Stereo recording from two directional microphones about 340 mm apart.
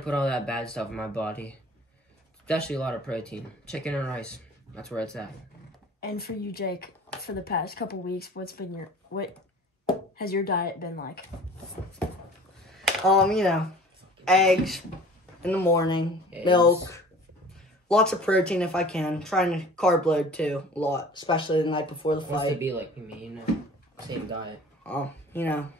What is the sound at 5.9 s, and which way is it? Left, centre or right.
Speech, left.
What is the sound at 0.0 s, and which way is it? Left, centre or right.
Speech, centre.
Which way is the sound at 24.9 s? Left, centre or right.
Centre.